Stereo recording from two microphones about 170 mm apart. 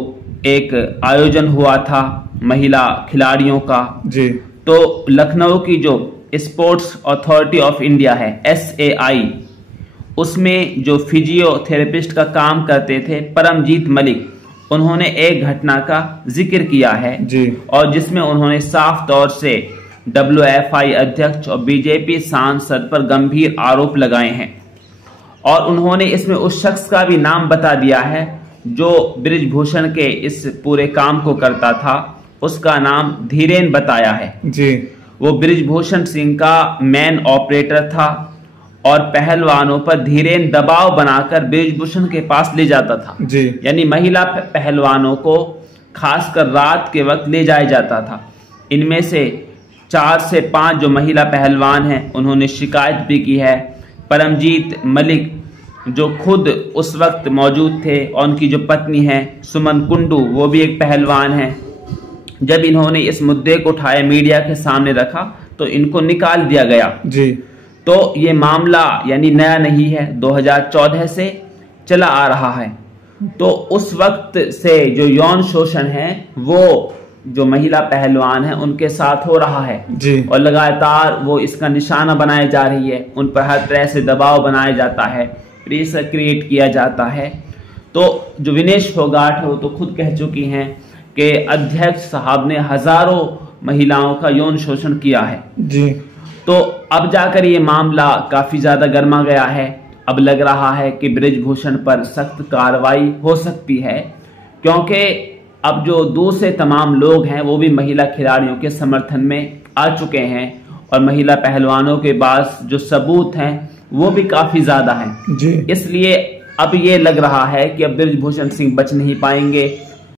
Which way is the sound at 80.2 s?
10° left (ahead or behind).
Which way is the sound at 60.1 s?
5° left (ahead or behind).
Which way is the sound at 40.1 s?
Centre (ahead or behind).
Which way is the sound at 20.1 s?
5° left (ahead or behind).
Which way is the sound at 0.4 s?
5° left (ahead or behind).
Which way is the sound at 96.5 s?
10° left (ahead or behind).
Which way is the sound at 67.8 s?
10° left (ahead or behind).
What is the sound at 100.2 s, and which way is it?
A man's voice, 5° left (ahead or behind).